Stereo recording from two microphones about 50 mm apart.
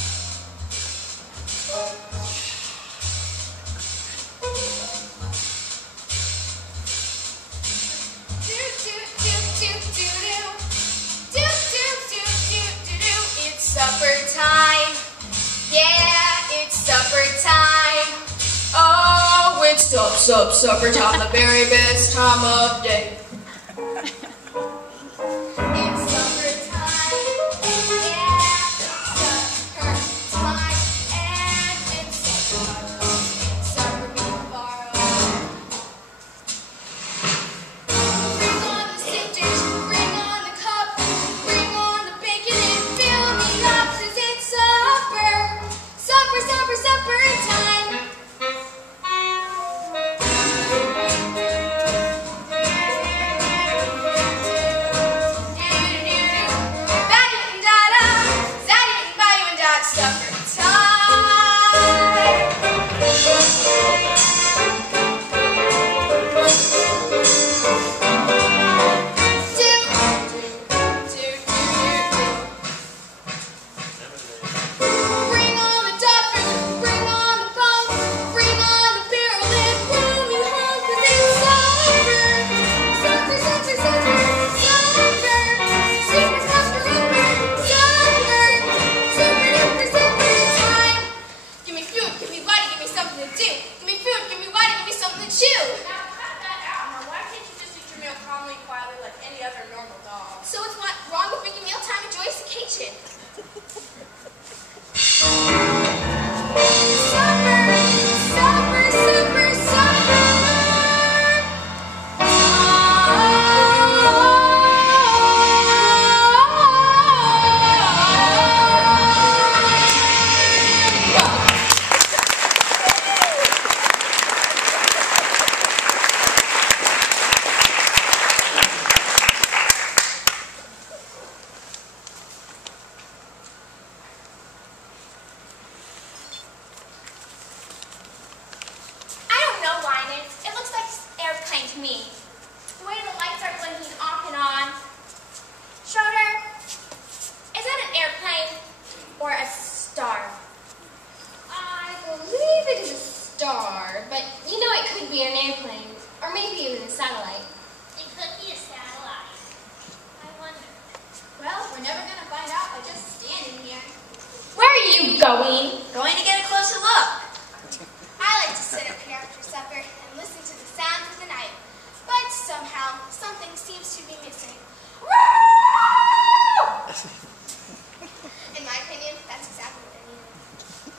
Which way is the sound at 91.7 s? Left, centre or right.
Right.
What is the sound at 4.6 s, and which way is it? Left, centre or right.
Music, left.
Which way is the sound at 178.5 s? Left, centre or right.
Centre.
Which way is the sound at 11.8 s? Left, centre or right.
Left.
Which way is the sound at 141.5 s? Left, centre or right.
Left.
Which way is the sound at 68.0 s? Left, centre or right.
Left.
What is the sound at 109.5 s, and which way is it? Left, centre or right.
Music, left.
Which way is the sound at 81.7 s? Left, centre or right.
Left.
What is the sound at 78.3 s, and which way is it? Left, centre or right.
Music, right.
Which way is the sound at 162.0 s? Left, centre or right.
Right.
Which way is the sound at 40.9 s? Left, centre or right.
Left.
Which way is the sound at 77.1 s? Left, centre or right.
Right.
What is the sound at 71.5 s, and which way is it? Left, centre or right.
Music, left.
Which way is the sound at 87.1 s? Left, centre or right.
Left.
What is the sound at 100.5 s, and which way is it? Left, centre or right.
A woman's voice, right.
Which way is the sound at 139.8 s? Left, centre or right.
Left.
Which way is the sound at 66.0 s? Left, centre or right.
Left.